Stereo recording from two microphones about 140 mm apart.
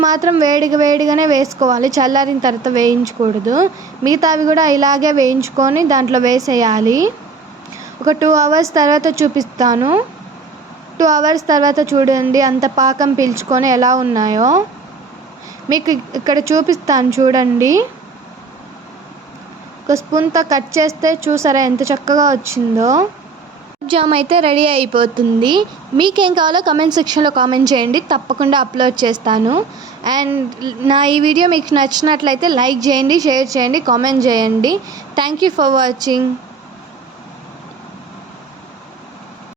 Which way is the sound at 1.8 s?
25° right (ahead or behind).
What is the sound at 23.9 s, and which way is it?
A woman's voice, 40° right (ahead or behind).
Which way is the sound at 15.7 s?
25° right (ahead or behind).